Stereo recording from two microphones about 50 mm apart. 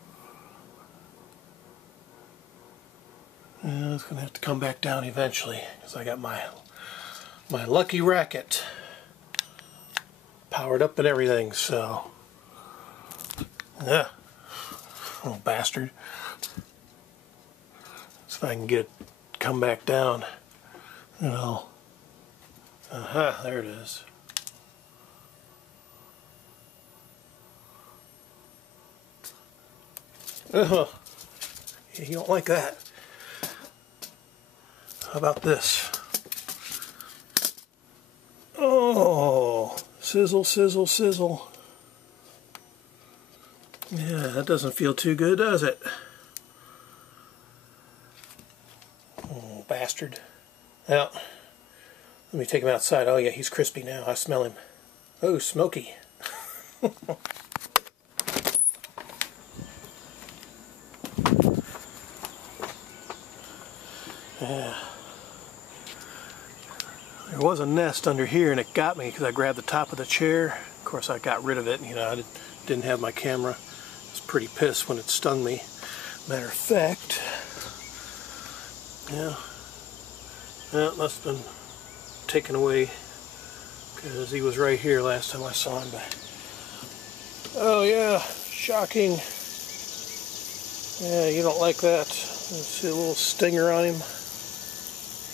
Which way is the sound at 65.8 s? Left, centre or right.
Centre.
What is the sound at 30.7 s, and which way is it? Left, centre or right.
Speech, centre.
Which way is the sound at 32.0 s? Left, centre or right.
Centre.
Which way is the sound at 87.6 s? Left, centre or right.
Centre.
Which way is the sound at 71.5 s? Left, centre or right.
Centre.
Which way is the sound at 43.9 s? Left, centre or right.
Centre.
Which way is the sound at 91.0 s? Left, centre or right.
Centre.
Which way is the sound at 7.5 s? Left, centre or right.
Centre.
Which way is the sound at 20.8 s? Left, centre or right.
Left.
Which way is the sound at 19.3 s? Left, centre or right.
Left.